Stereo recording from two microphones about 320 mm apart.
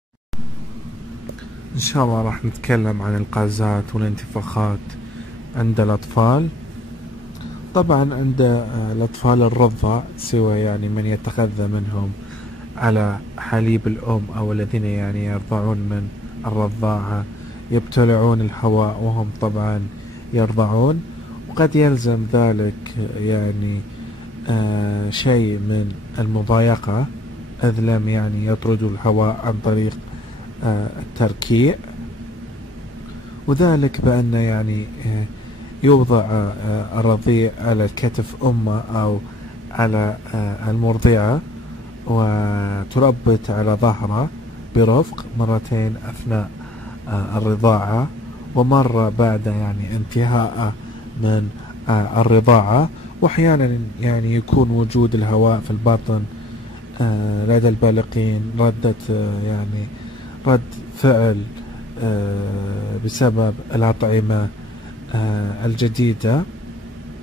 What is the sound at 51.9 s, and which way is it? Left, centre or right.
Speech, centre.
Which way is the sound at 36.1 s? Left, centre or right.
Centre.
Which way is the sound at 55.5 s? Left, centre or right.
Centre.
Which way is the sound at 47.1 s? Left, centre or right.
Centre.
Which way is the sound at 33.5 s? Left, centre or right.
Centre.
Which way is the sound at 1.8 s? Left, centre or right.
Centre.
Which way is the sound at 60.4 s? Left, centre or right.
Centre.